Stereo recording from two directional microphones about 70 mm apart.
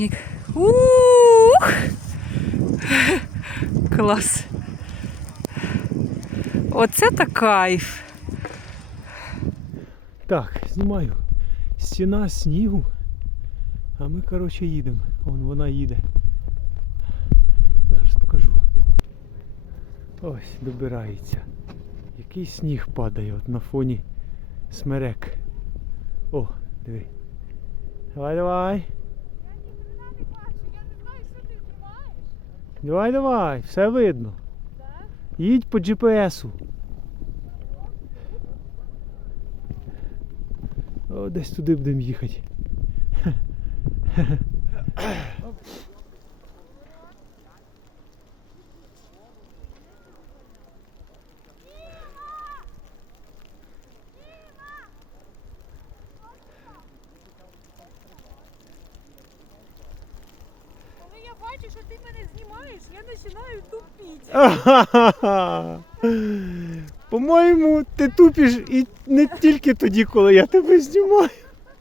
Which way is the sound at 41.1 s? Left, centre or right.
Right.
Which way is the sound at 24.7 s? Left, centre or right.
Centre.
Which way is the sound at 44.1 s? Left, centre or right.
Centre.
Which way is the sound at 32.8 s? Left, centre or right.
Centre.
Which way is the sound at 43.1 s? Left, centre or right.
Right.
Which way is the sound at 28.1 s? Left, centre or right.
Centre.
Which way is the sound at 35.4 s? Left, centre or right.
Centre.